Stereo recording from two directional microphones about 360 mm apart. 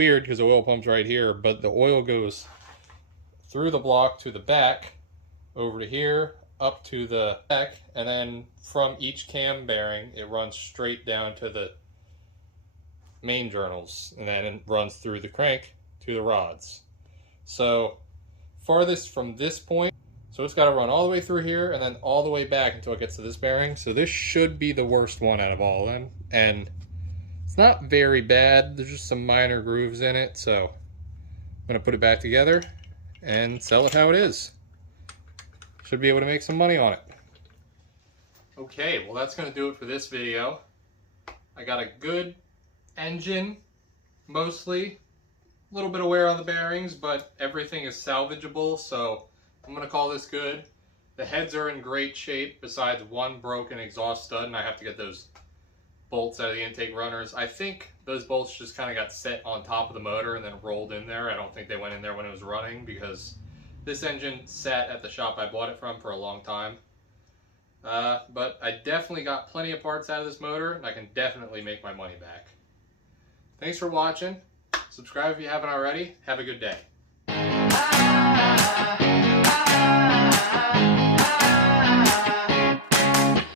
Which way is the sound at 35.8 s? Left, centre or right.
Right.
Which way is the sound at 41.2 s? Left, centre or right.
Centre.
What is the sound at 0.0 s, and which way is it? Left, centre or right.
Speech, right.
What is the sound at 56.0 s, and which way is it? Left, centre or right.
Speech, centre.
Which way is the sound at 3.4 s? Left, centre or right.
Centre.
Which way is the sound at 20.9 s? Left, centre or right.
Centre.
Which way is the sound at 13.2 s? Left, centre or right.
Centre.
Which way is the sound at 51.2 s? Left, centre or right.
Centre.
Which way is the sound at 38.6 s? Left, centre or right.
Centre.